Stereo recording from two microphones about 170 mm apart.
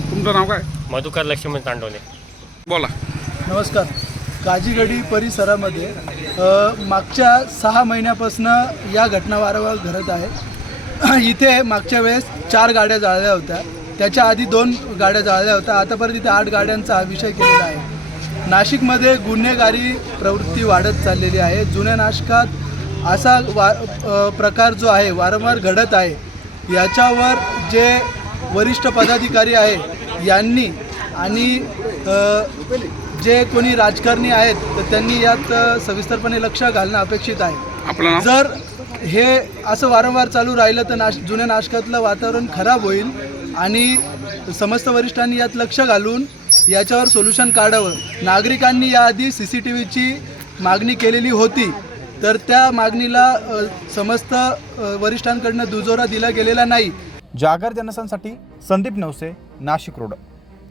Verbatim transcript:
तुमचं नाव काय? मधुकर लक्ष्मण तांडवले. बोला. नमस्कार. काजीगडी परिसरामध्ये मागच्या सहा महिन्यापासून या घटना वारंवार घडत आहे. इथे मागच्या वेळेस चार गाड्या जाळल्या होत्या, त्याच्या आधी दोन गाड्या जाळल्या होत्या, आतापर्यंत इथे आठ गाड्यांचा हा विषय केलेला आहे. नाशिकमध्ये गुन्हेगारी प्रवृत्ती वाढत चाललेली आहे. जुन्या नाशकात असा वा प्रकार जो आहे वारंवार घडत आहे. याच्यावर जे वरिष्ठ पदाधिकारी आहे यांनी आणि जे कोणी राजकारणी आहेत तर त्यांनी यात सविस्तरपणे लक्ष घालणं अपेक्षित आहे. जर हे असं वारंवार चालू राहिलं तर नाश जुन्या नाशकातलं वातावरण खराब होईल आणि समस्त वरिष्ठांनी यात लक्ष घालून याच्यावर सोल्युशन काढावं. नागरिकांनी याआधी सी सी टी व्हीची मागणी केलेली होती, तर त्या मागणीला समस्त वरिष्ठांकडनं दुजोरा दिला गेलेला नाही. जागर जनसंसाठी संदीप नवसे, नाशिक रोड.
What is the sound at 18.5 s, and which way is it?
Speech, 30° left (ahead or behind).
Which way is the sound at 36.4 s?
30° left (ahead or behind).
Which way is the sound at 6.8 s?
30° left (ahead or behind).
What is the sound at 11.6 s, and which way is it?
Speech, 35° left (ahead or behind).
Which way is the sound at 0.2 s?
10° left (ahead or behind).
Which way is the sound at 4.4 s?
35° left (ahead or behind).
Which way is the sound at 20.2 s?
30° left (ahead or behind).